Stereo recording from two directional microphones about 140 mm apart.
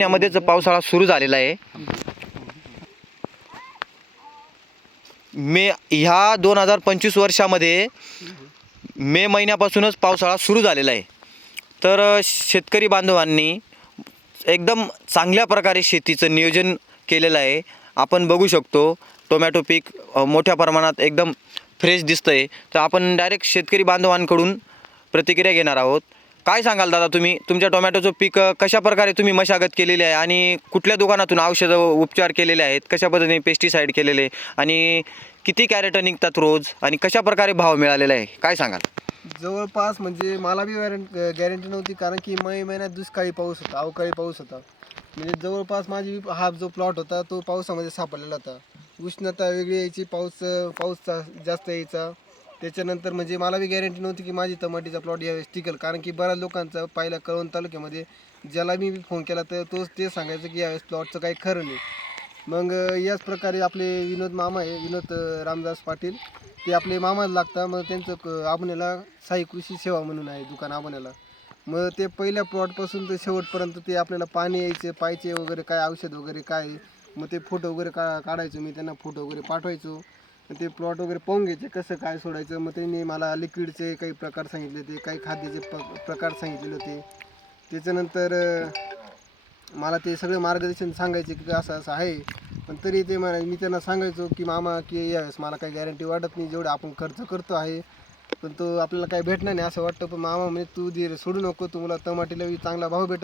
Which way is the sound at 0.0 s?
15° left (ahead or behind).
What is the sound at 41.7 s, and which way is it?
A man's voice, 30° left (ahead or behind).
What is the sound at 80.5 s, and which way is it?
Speech, 25° left (ahead or behind).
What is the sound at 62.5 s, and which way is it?
Speech, 25° left (ahead or behind).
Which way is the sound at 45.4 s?
25° left (ahead or behind).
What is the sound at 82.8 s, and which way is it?
Speech, 25° left (ahead or behind).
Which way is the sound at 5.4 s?
5° left (ahead or behind).